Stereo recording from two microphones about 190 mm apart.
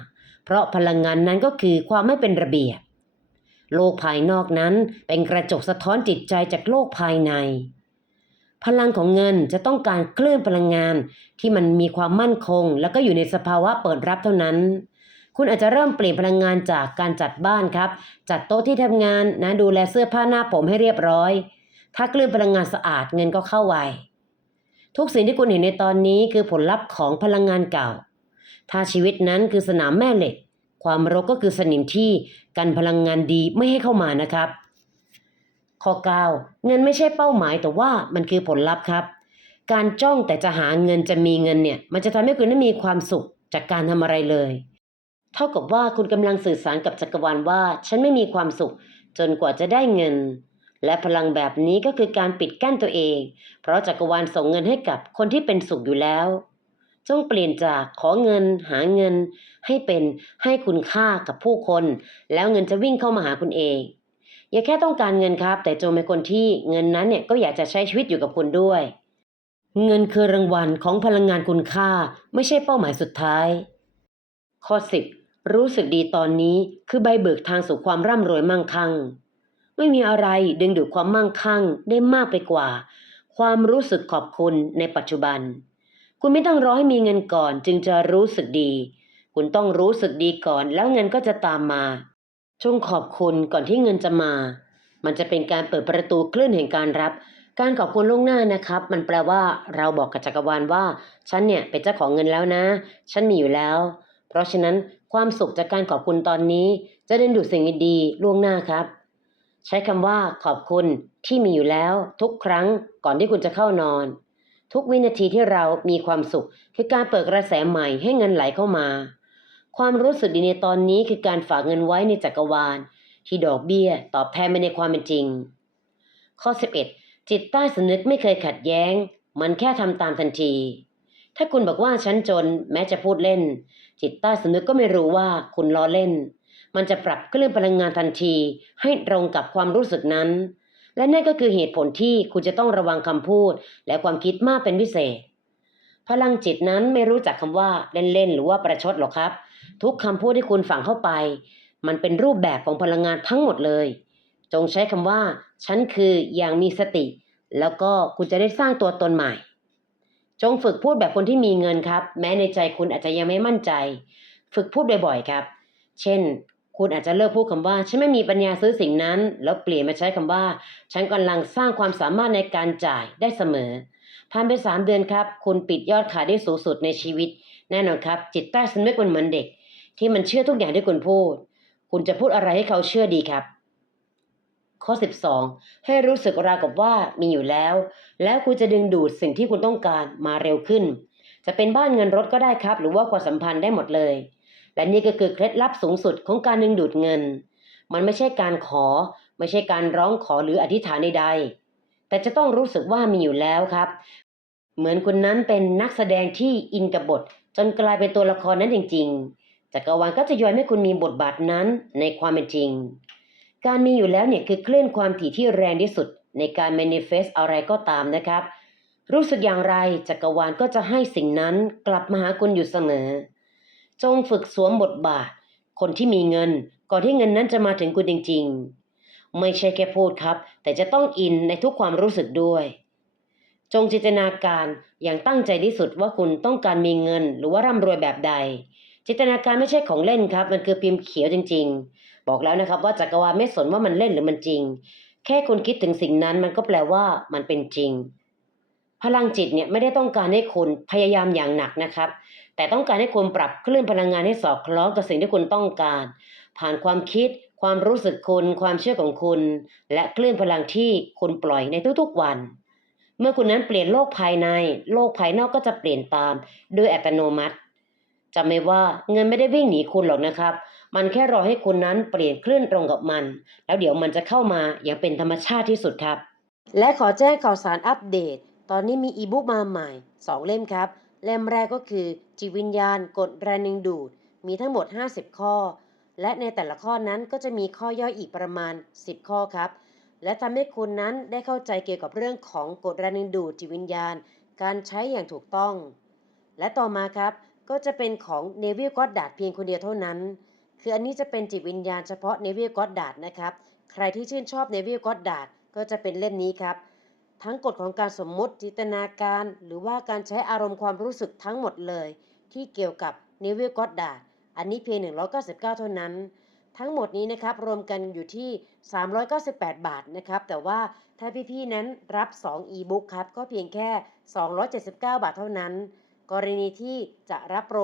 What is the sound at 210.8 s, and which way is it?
Speech, 30° right (ahead or behind).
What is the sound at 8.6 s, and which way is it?
Speech, 25° right (ahead or behind).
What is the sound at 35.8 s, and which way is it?
A woman's voice, 35° right (ahead or behind).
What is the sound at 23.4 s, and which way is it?
Speech, 25° right (ahead or behind).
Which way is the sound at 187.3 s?
35° right (ahead or behind).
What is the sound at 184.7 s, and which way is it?
Speech, 30° right (ahead or behind).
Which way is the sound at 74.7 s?
30° right (ahead or behind).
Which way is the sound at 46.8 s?
30° right (ahead or behind).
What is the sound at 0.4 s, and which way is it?
Speech, 20° right (ahead or behind).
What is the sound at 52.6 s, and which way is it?
Speech, 30° right (ahead or behind).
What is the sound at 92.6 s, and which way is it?
Speech, 30° right (ahead or behind).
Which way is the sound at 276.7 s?
25° left (ahead or behind).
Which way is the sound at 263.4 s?
35° right (ahead or behind).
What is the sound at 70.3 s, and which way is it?
Speech, 30° right (ahead or behind).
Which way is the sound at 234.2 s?
35° right (ahead or behind).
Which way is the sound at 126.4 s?
30° right (ahead or behind).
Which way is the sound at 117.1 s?
30° right (ahead or behind).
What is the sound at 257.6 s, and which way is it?
Speech, 40° right (ahead or behind).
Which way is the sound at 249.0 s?
35° right (ahead or behind).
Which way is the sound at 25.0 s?
20° right (ahead or behind).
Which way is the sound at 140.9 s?
25° right (ahead or behind).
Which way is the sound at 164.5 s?
30° right (ahead or behind).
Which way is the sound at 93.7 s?
25° right (ahead or behind).